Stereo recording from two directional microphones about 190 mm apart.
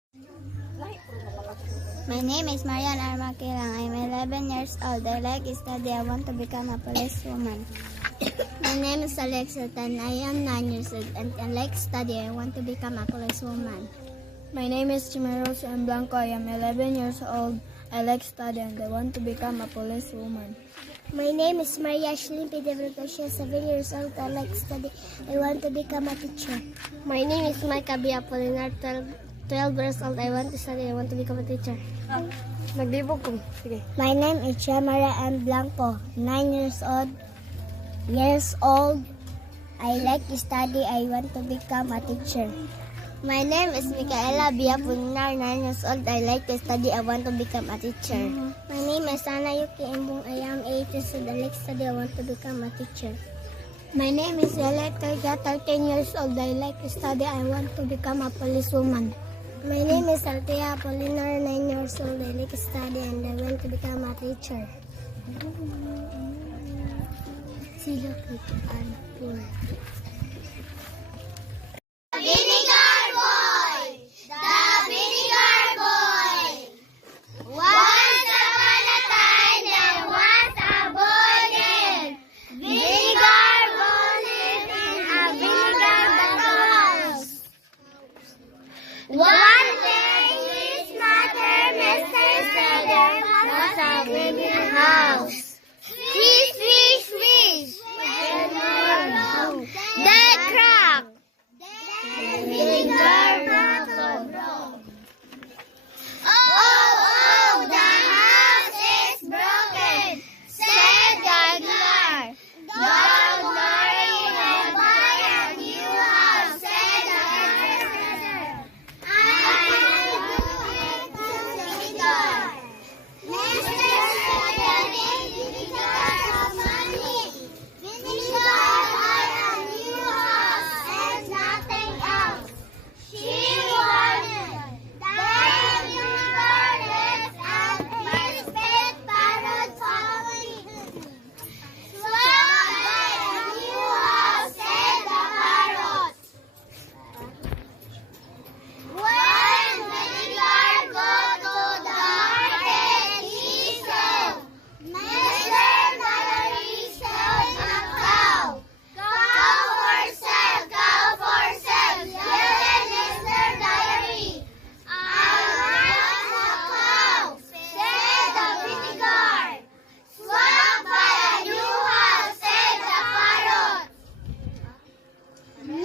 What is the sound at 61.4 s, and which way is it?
A child's voice, 15° right (ahead or behind).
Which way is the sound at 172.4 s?
Centre (ahead or behind).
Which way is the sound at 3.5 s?
15° right (ahead or behind).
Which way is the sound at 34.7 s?
35° right (ahead or behind).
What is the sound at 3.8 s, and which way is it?
Speech, 30° right (ahead or behind).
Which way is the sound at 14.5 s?
Centre (ahead or behind).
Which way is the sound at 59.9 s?
15° right (ahead or behind).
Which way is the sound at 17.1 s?
30° right (ahead or behind).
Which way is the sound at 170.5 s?
Centre (ahead or behind).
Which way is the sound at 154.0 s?
Centre (ahead or behind).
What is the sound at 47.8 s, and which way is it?
A woman's voice, centre (ahead or behind).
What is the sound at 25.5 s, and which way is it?
A child's voice, 30° right (ahead or behind).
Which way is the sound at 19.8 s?
30° right (ahead or behind).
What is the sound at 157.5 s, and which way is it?
Child singing, centre (ahead or behind).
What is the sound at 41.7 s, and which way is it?
A woman's voice, 15° right (ahead or behind).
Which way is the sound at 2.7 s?
5° right (ahead or behind).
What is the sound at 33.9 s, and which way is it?
A woman's voice, 15° right (ahead or behind).